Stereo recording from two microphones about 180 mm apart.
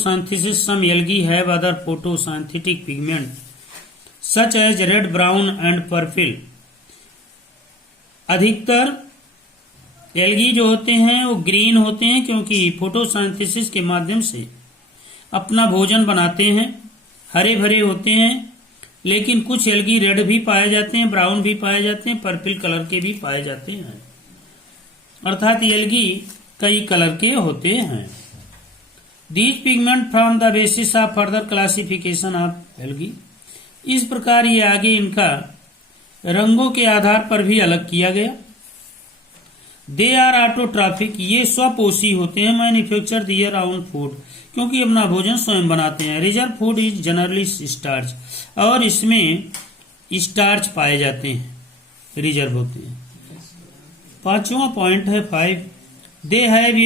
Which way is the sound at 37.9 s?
35° left (ahead or behind).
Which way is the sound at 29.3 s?
30° left (ahead or behind).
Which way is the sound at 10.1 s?
35° left (ahead or behind).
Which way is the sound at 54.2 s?
35° left (ahead or behind).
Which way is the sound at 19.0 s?
30° left (ahead or behind).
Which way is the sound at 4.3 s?
30° left (ahead or behind).